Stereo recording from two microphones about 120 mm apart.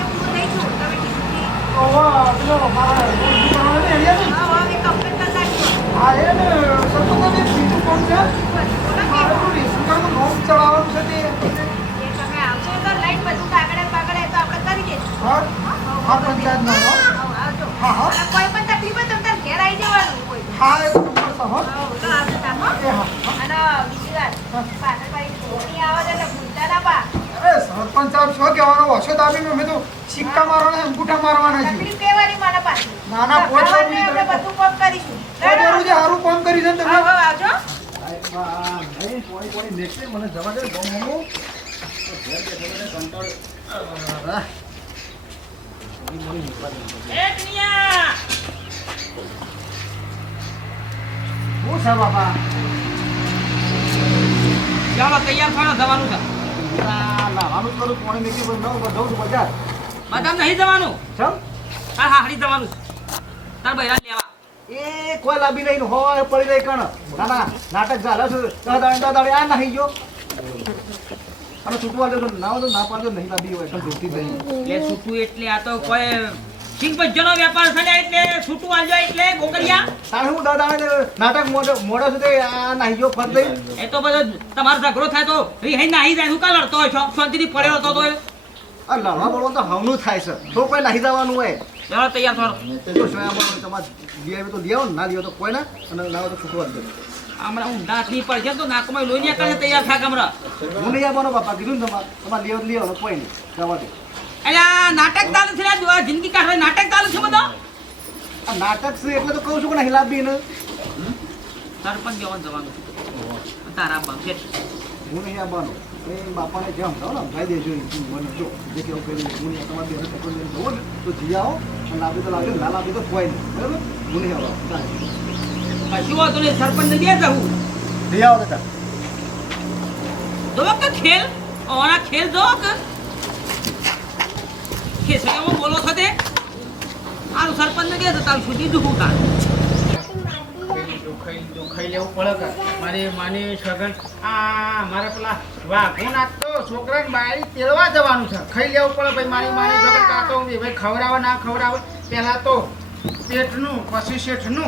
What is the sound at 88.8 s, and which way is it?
A woman's voice, 5° right (ahead or behind).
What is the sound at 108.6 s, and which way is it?
A woman's voice, centre (ahead or behind).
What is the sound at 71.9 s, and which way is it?
A woman's voice, 5° right (ahead or behind).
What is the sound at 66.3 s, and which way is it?
A woman's voice, centre (ahead or behind).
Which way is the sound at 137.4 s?
Centre (ahead or behind).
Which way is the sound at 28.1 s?
5° right (ahead or behind).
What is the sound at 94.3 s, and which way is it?
A woman's voice, 5° right (ahead or behind).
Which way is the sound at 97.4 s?
Centre (ahead or behind).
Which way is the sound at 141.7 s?
5° left (ahead or behind).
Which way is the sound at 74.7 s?
Centre (ahead or behind).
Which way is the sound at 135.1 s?
Centre (ahead or behind).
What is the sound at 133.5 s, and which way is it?
Dog, 25° right (ahead or behind).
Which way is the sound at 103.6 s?
20° left (ahead or behind).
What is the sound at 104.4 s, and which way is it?
A woman's voice, centre (ahead or behind).